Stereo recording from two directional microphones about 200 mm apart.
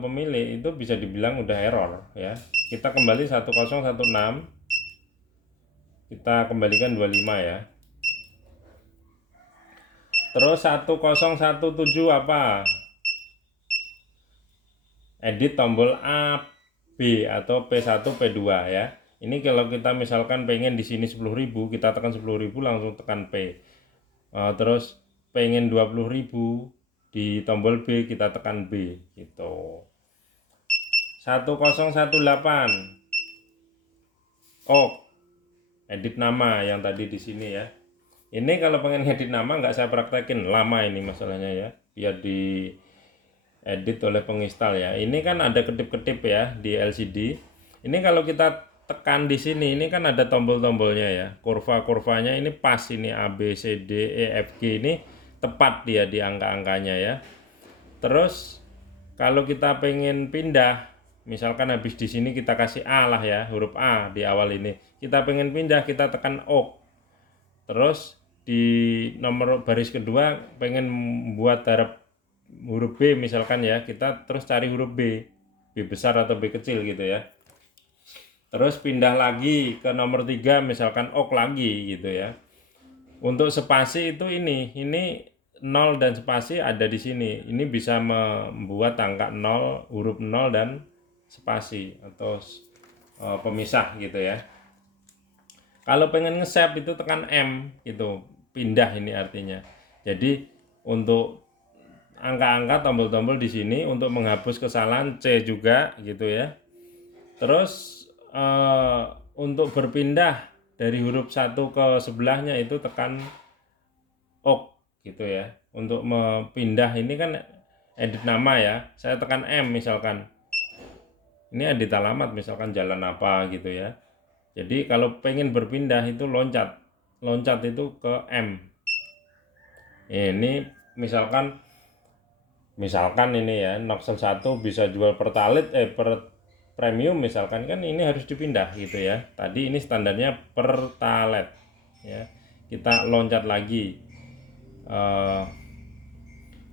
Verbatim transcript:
pemilih itu bisa dibilang udah error ya. Kita kembali satu nol satu enam, kita kembalikan dua puluh lima ya. Terus satu nol satu tujuh apa? Edit tombol A, B atau P satu, P dua ya. Ini kalau kita misalkan pengen di sini sepuluh ribu, kita tekan sepuluh ribu langsung tekan P. Uh, terus pengen dua puluh ribu di tombol B, kita tekan B gitu. satu nol satu delapan. Oh, edit nama yang tadi di sini ya. Ini kalau pengen edit nama nggak saya praktekin, lama ini masalahnya ya. Biar di edit oleh penginstal ya. Ini kan ada ketip-ketip ya di L C D. Ini kalau kita tekan di sini, ini kan ada tombol-tombolnya ya. Kurva-kurvanya ini pas, ini A, B, C, D, E, F, G ini tepat dia di angka-angkanya ya. Terus kalau kita pengen pindah, misalkan habis di sini kita kasih A lah ya, huruf A di awal ini. Kita pengen pindah, kita tekan O. Terus di nomor baris kedua pengen buat huruf B misalkan ya, kita terus cari huruf B, B besar atau B kecil gitu ya. Terus pindah lagi ke nomor tiga misalkan ok lagi gitu ya. Untuk spasi itu ini, ini nol dan spasi ada di sini. Ini bisa membuat angka nol, huruf nol dan spasi atau uh, pemisah gitu ya. Kalau pengen nge-save itu tekan M gitu, pindah ini artinya. Jadi untuk angka-angka tombol-tombol di sini, untuk menghapus kesalahan C juga gitu ya. Terus Uh, untuk berpindah dari huruf satu ke sebelahnya itu tekan OK gitu ya. Untuk pindah ini kan edit nama ya, saya tekan M misalkan. Ini edit alamat misalkan jalan apa gitu ya. Jadi kalau pengen berpindah itu loncat, loncat itu ke M. Ini misalkan, misalkan ini ya, Noxel satu bisa jual pertalite eh per premium misalkan, kan ini harus dipindah gitu ya. Tadi ini standarnya pertalite ya. Kita loncat lagi uh,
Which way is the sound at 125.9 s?
50° left (ahead or behind).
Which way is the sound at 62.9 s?
50° left (ahead or behind).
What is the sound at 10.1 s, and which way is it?
Speech, 40° left (ahead or behind).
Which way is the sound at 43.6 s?
40° left (ahead or behind).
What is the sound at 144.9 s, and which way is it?
Speech, 45° left (ahead or behind).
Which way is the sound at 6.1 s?
45° left (ahead or behind).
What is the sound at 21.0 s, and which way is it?
Speech, 45° left (ahead or behind).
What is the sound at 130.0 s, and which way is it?
Speech, 50° left (ahead or behind).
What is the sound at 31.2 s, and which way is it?
Speech, 40° left (ahead or behind).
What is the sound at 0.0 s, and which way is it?
Speech, 40° left (ahead or behind).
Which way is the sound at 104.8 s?
50° left (ahead or behind).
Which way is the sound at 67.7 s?
45° left (ahead or behind).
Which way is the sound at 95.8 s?
45° left (ahead or behind).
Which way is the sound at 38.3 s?
45° left (ahead or behind).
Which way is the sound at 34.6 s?
45° left (ahead or behind).